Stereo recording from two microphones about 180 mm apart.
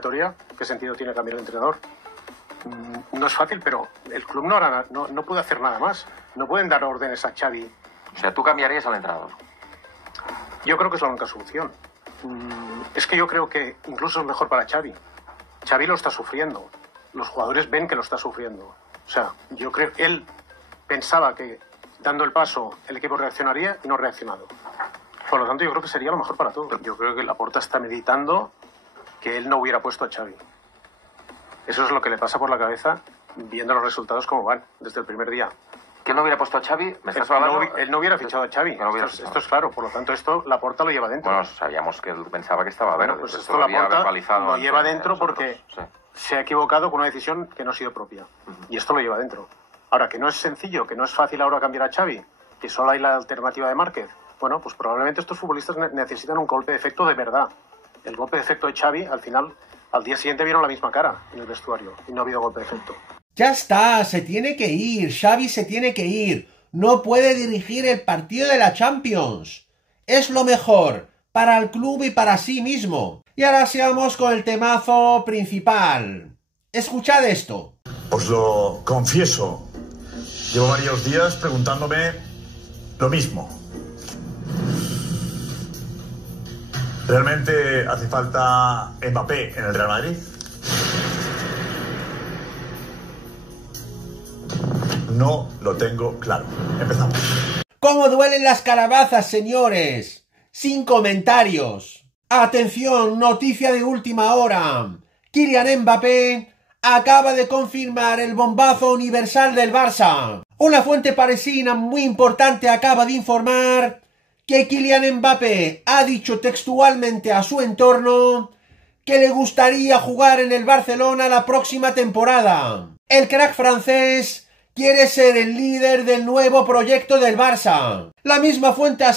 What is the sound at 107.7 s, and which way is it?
Speech, 5° left (ahead or behind).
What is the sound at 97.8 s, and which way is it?
A man's voice, 5° left (ahead or behind).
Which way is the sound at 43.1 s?
20° left (ahead or behind).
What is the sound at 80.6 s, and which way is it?
Speech, 5° right (ahead or behind).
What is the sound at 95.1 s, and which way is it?
A man's voice, 5° right (ahead or behind).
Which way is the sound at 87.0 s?
5° right (ahead or behind).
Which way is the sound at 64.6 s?
5° left (ahead or behind).